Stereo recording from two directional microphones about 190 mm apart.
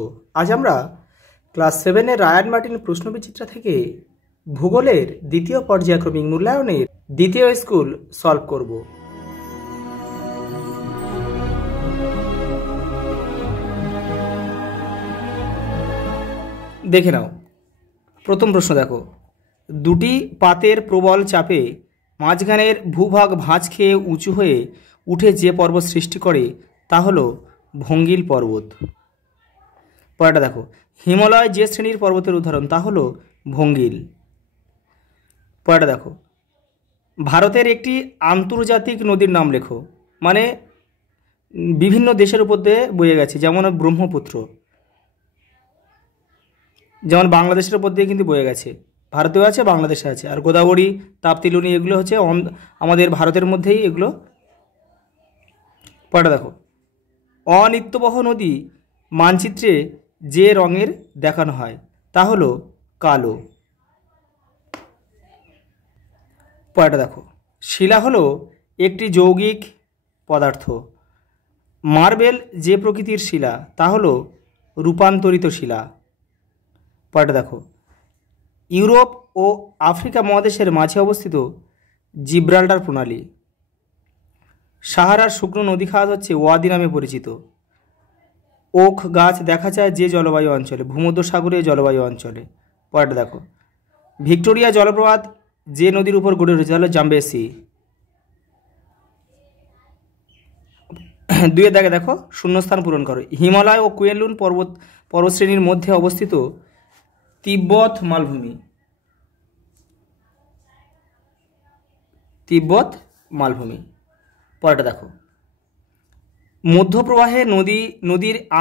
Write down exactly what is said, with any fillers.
আজ আমরা ক্লাস সেভেনের রায়ান মার্টিন প্রশ্নবিচিত্রা থেকে ভূগোলের দ্বিতীয় পর্যায়ক্রমিক মূল্যায়নের দ্বিতীয় স্কুল সলভ করব। দেখে নাও, প্রথম প্রশ্ন দেখো, দুটি পাতের প্রবল চাপে মাঝখানের ভূভাগ ভাঁজ খেয়ে উঁচু হয়ে উঠে যে পর্বত সৃষ্টি করে তা হলো ভঙ্গিল পর্বত। পরেরটা দেখো, হিমালয় যে শ্রেণীর পর্বতের উদাহরণ তা হলো ভঙ্গিল। পরেরটা দেখো, ভারতের একটি আন্তর্জাতিক নদীর নাম লেখো, মানে বিভিন্ন দেশের উপর দিয়ে বয়ে গেছে, যেমন ব্রহ্মপুত্র, যেমন বাংলাদেশের উপর দিয়ে কিন্তু বয়ে গেছে, ভারতেও আছে বাংলাদেশে আছে। আর গোদাবরী, তাপ্তি, লুনি এগুলো হচ্ছে আমাদের ভারতের মধ্যেই এগুলো। পরেরটা দেখো, অনিত্যবহ নদী মানচিত্রে যে রঙের দেখানো হয় তা হলো কালো। পরেরটা দেখো, শিলা হলো একটি যৌগিক পদার্থ। মার্বেল যে প্রকৃতির শিলা তা হলো রূপান্তরিত শিলা। পরেরটা দেখো, ইউরোপ ও আফ্রিকা মহাদেশের মাঝে অবস্থিত জিব্রাল্টার প্রণালী। সাহারার শুকনো নদী খাত হচ্ছে ওয়াদি নামে পরিচিত। ওক গাছ দেখা যায় যে জলবায়ু অঞ্চলে, ভূমধ্যসাগরীয় জলবায়ু অঞ্চলে। পরেরটা দেখো, ভিক্টোরিয়া জলপ্রপাত যে নদীর উপর গড়ে উঠেছে হলো জাম্বেসি। দুইয়ের দাগে দেখো, শূন্যস্থান পূরণ করো। হিমালয় ও কুয়েনলুন পর্বত পর্বতশ্রেণীর মধ্যে অবস্থিত তিব্বত মালভূমি। তিব্বত মালভূমি। পরেরটা দেখো, মধ্যপ্রবাহে নদী নদীর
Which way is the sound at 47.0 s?
45° left (ahead or behind).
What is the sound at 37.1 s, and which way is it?
Speech, 40° left (ahead or behind).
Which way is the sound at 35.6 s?
45° left (ahead or behind).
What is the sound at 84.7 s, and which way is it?
A man's voice, 40° left (ahead or behind).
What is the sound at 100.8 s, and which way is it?
Speech, 45° left (ahead or behind).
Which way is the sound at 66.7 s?
45° left (ahead or behind).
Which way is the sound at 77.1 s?
45° left (ahead or behind).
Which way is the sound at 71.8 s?
40° left (ahead or behind).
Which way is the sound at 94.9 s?
40° left (ahead or behind).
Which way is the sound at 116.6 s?
50° left (ahead or behind).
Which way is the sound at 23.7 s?
45° left (ahead or behind).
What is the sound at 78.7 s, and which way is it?
Speech, 40° left (ahead or behind).